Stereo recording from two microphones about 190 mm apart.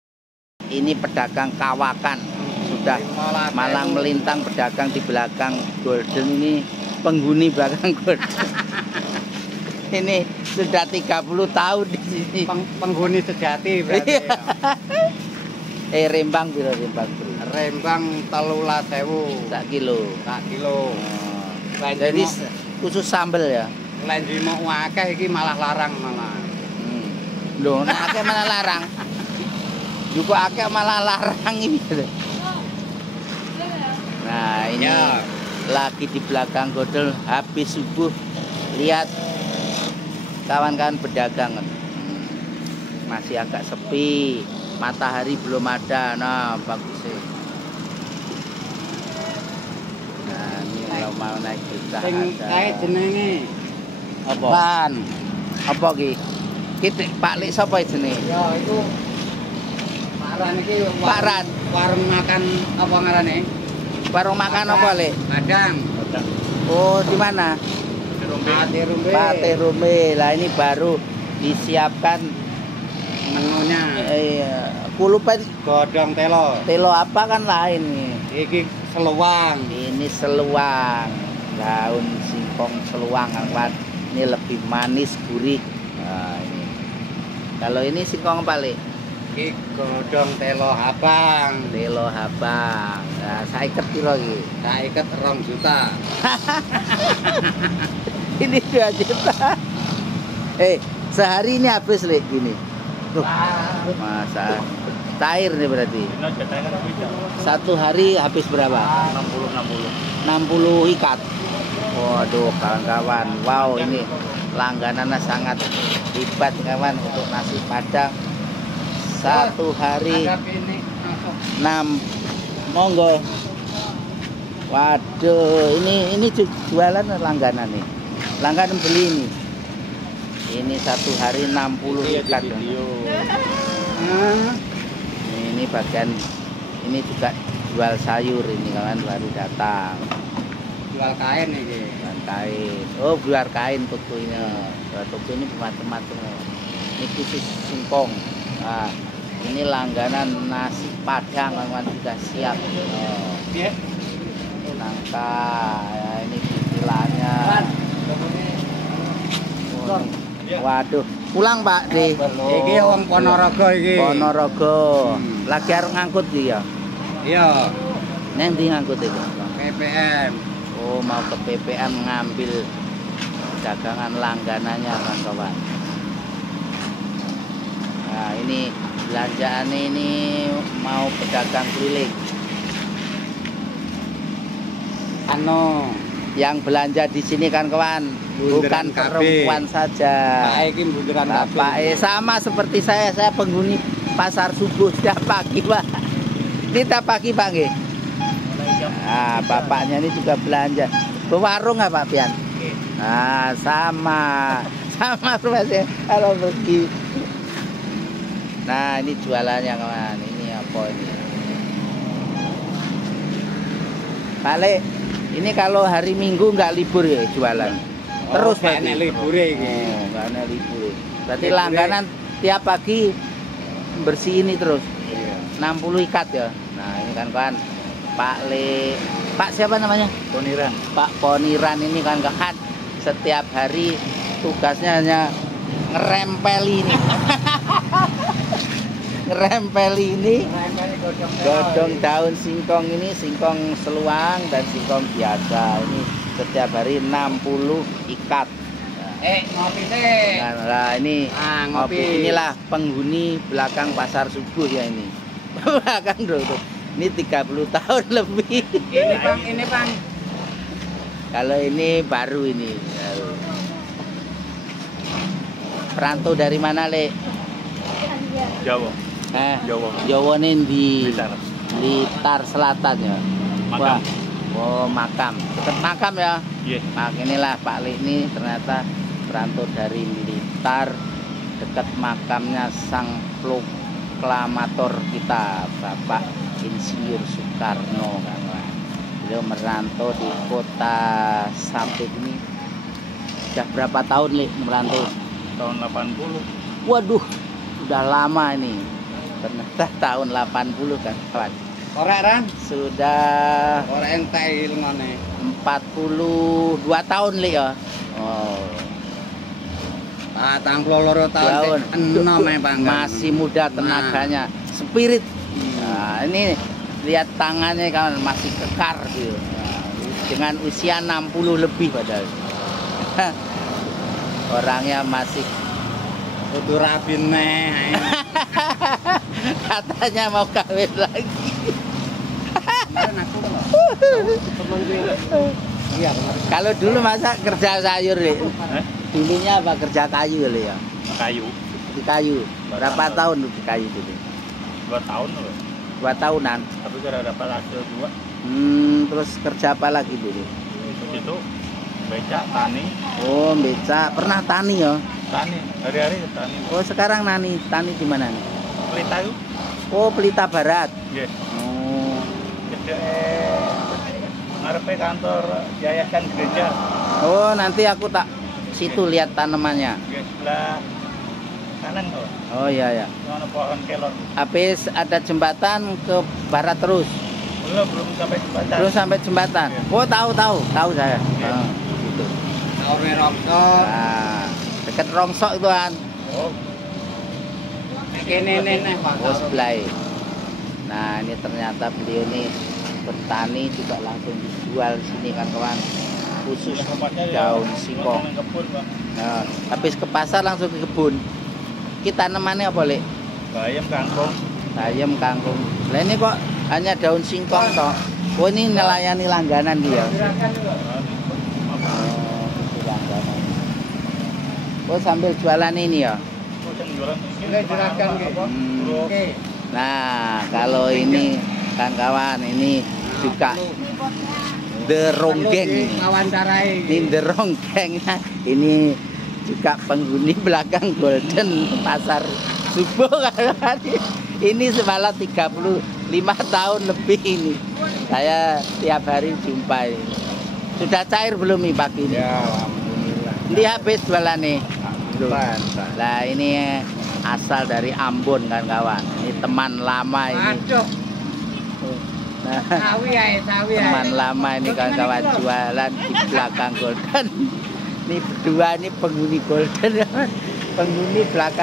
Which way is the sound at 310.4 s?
60° left (ahead or behind).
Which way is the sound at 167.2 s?
60° right (ahead or behind).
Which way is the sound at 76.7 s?
10° right (ahead or behind).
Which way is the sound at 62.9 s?
60° right (ahead or behind).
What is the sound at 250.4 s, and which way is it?
Speech, 5° right (ahead or behind).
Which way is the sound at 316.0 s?
10° right (ahead or behind).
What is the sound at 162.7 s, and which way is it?
Speech, 55° right (ahead or behind).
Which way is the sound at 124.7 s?
30° right (ahead or behind).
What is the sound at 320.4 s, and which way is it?
Speech, 5° right (ahead or behind).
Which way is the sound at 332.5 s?
Centre (ahead or behind).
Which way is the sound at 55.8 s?
10° right (ahead or behind).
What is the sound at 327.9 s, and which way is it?
Speech, centre (ahead or behind).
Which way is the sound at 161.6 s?
20° right (ahead or behind).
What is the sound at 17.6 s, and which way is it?
Speech, centre (ahead or behind).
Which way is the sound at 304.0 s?
50° left (ahead or behind).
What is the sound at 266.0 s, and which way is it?
Speech, centre (ahead or behind).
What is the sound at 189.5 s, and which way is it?
Speech, 10° right (ahead or behind).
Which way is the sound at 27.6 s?
Centre (ahead or behind).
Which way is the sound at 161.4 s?
30° right (ahead or behind).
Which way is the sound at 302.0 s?
40° left (ahead or behind).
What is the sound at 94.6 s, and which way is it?
Speech, 55° right (ahead or behind).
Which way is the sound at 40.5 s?
Centre (ahead or behind).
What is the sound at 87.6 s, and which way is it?
Speech, 10° right (ahead or behind).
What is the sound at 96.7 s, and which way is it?
Speech, 40° right (ahead or behind).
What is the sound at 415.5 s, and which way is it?
Speech, 5° right (ahead or behind).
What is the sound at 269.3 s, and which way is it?
Speech, 30° right (ahead or behind).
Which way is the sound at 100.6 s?
15° right (ahead or behind).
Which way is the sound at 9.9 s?
Centre (ahead or behind).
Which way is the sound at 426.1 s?
60° right (ahead or behind).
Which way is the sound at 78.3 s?
40° right (ahead or behind).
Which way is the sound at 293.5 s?
15° right (ahead or behind).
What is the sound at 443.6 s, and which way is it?
Speech, 5° right (ahead or behind).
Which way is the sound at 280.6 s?
5° right (ahead or behind).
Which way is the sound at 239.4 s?
Centre (ahead or behind).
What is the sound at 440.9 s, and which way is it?
Speech, 5° right (ahead or behind).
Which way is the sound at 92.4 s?
5° right (ahead or behind).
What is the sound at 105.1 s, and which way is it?
Speech, 5° right (ahead or behind).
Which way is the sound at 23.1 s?
Centre (ahead or behind).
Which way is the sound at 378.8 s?
10° right (ahead or behind).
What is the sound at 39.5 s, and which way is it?
Vehicle, 35° left (ahead or behind).